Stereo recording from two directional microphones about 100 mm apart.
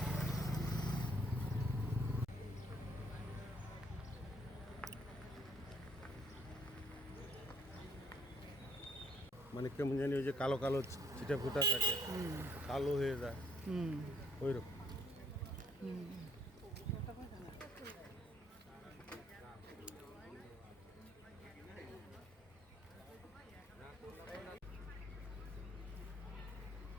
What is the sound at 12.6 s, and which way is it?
Speech, centre (ahead or behind).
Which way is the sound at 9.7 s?
25° left (ahead or behind).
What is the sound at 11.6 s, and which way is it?
Speech, 40° right (ahead or behind).